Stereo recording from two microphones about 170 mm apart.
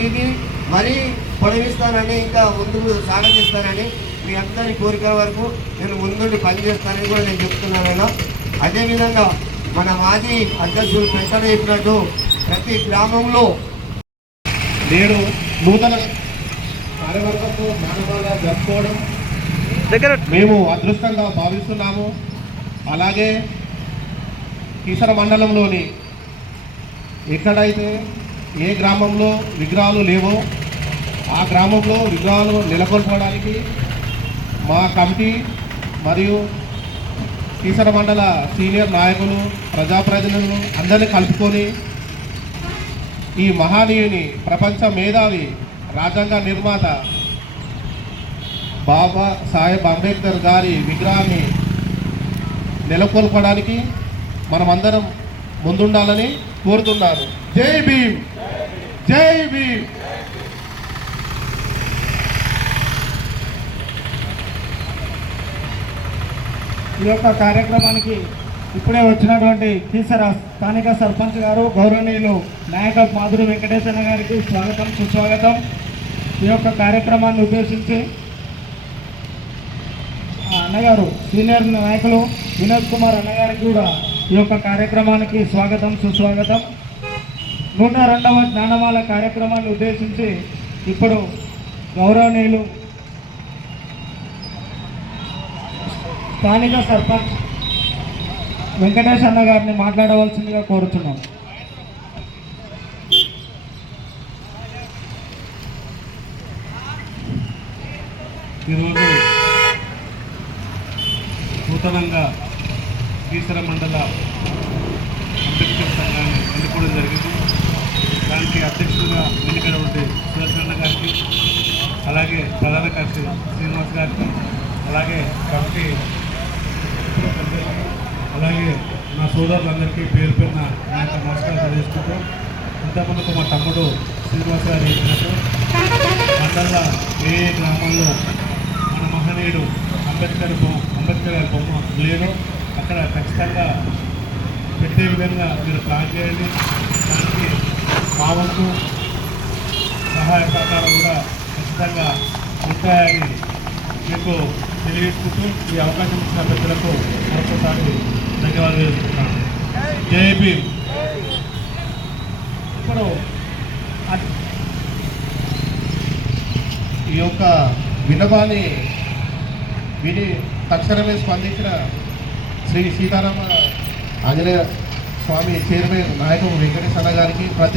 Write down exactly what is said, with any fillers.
మరీ పొడిగిస్తానని ఇంకా ముందుకు సాగతిస్తానని మీ అందరి కోరిక వరకు నేను ముందుండి పనిచేస్తానని కూడా నేను చెప్తున్నాను. అదేవిధంగా మన మాజీ అధ్యక్షులు వెంటనే చెప్పినట్టు ప్రతి గ్రామంలో నేడు నూతన కార్యవర్గంతో జ్ఞానమాగా జరుపుకోవడం మేము అదృష్టంగా భావిస్తున్నాము. అలాగే కీసర మండలంలోని ఎక్కడైతే ఏ గ్రామంలో విగ్రహాలు లేవో ఆ గ్రామంలో విగ్రహాలు నెలకొల్పడానికి మా కమిటీ మరియు కీసర మండల సీనియర్ నాయకులు ప్రజాప్రతినిధులు అందరినీ కలుపుకొని ఈ మహనీయుని ప్రపంచ మేధావి రాజ్యాంగ నిర్మాత బాబా సాహెబ్ అంబేద్కర్ గారి విగ్రహాన్ని నెలకొల్పడానికి మనమందరం ముందుండాలని కోరుతున్నారు. జై భీమ్, జై భీమ్. ఈ యొక్క కార్యక్రమానికి ఇప్పుడే వచ్చినటువంటి కీసర స్థానిక సర్పంచ్ గారు గౌరవనీయులు నాయక మాధురి వెంకటేశ్వర గారికి స్వాగతం, సుస్వాగతం. ఈ యొక్క కార్యక్రమాన్ని ఉద్దేశించి అన్నగారు సీనియర్ నాయకులు వినోద్ కుమార్ అన్నగారికి కూడా ఈ యొక్క కార్యక్రమానికి స్వాగతం, సుస్వాగతం. నూట రెండవ జ్ఞానమాల కార్యక్రమాన్ని ఉద్దేశించి ఇప్పుడు గౌరవనీయులు స్థానిక సర్పంచ్ వెంకటేష్ అన్న గారిని మాట్లాడవలసిందిగా కోరుతున్నాం. ఈరోజు నూతనంగా కీసర మండల అంబేద్కర్ సంఘాన్ని ఎన్నుకోవడం జరిగింది. దానికి అధ్యక్షులుగా ఎన్నికైనటువంటి సుదర్శన్ గారికి, అలాగే ప్రధాన కార్యదర్శి శ్రీనివాస్ గారికి, అలాగే కమిటీ, అలాగే నా సోదరులందరికీ పేరు పేరున నా యొక్క నమస్కారం తెలియజేసుకుంటూ, ఇంతకుముందుకు మా తమ్ముడు శ్రీనివాస్ గారు చెప్పినట్టు మండల ఏ ఏ గ్రామాల్లో మన మహనీయుడు అంబేద్కర్ బొమ్మ అంబేద్కర్ గారి బొమ్మ లేదో అక్కడ ఖచ్చితంగా పెట్టే విధంగా మీరు ప్లాన్ చేయండి. దానికి మా వంతు సహాయ సహకారం కూడా ఖచ్చితంగా ఉంటాయని మీకు తెలియజేసుకుంటూ ఈ అవకాశం ఇచ్చిన పెద్దలకు మరొకసారి ధన్యవాదాలు తెలుసుకుంటున్నాను. జై భీమ్. ఇప్పుడు ఈ యొక్క విన్నపాన్ని విని తక్షణమే స్పందించిన శ్రీ సీతారామ ఆంజనేయ స్వామి చైర్మన్ నాయకుడు వెంకటేశ్వర గారికి ప్రతి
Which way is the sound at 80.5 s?
50° right (ahead or behind).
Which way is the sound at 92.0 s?
50° right (ahead or behind).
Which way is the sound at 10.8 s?
40° right (ahead or behind).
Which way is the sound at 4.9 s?
40° right (ahead or behind).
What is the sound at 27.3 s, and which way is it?
A man's voice, 50° right (ahead or behind).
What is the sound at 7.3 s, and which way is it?
Speech, 65° left (ahead or behind).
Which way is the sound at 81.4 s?
45° right (ahead or behind).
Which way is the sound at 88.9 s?
55° right (ahead or behind).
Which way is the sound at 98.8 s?
50° right (ahead or behind).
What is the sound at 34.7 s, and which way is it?
A man's voice, 50° right (ahead or behind).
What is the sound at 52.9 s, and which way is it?
Speech, 50° right (ahead or behind).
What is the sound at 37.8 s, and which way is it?
A man's voice, 50° right (ahead or behind).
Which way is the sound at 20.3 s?
50° right (ahead or behind).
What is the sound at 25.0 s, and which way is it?
A man's voice, 55° right (ahead or behind).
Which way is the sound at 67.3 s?
55° right (ahead or behind).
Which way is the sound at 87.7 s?
50° right (ahead or behind).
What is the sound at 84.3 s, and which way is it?
A man's voice, 55° right (ahead or behind).